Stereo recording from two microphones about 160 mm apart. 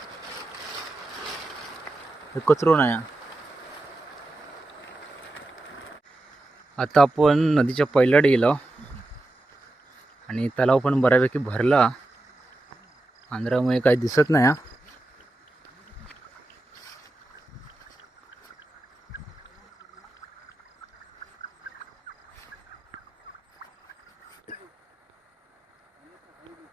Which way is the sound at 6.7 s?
5° left (ahead or behind).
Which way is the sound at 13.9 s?
20° left (ahead or behind).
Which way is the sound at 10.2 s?
5° left (ahead or behind).